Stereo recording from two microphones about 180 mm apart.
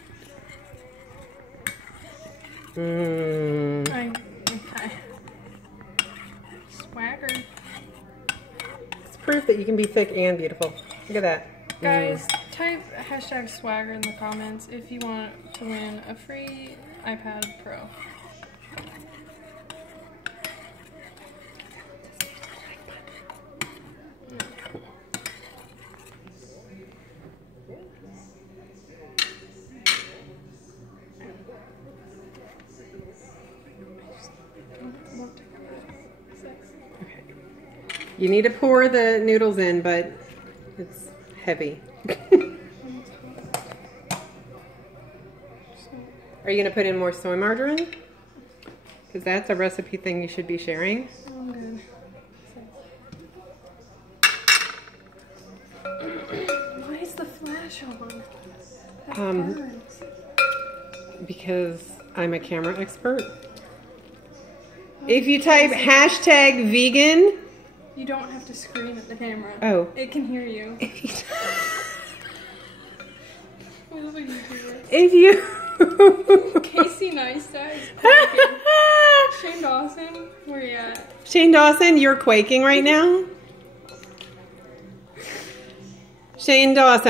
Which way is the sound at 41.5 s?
5° left (ahead or behind).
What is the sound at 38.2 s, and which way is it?
Speech, 5° left (ahead or behind).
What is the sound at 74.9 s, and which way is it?
Speech, 10° left (ahead or behind).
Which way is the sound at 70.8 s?
5° left (ahead or behind).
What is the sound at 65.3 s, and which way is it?
Speech, 5° left (ahead or behind).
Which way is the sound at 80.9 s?
5° left (ahead or behind).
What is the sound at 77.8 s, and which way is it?
Speech, 10° left (ahead or behind).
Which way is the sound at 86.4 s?
5° left (ahead or behind).